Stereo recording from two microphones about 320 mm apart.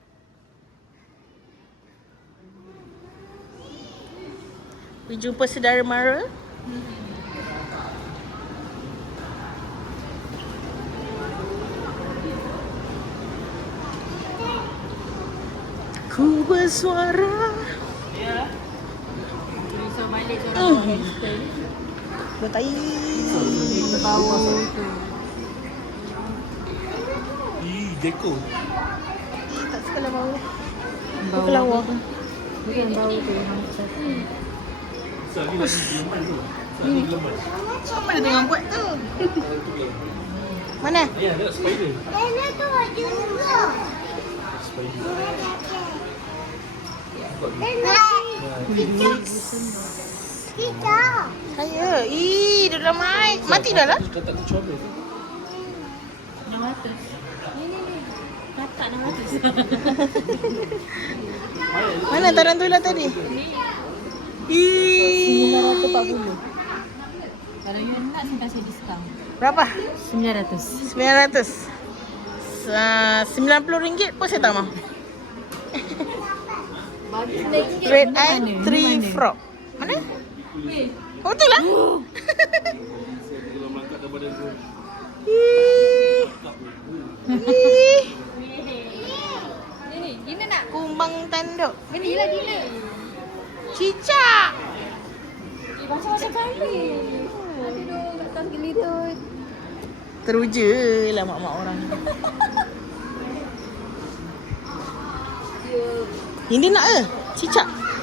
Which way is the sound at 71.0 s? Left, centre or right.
Centre.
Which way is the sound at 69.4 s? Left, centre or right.
Centre.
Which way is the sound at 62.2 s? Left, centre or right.
Centre.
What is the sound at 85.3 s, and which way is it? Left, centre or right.
Baby cry, centre.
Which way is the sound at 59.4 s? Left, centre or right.
Right.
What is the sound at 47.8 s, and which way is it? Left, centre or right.
Children playing, centre.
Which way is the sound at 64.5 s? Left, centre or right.
Centre.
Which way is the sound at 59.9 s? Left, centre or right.
Centre.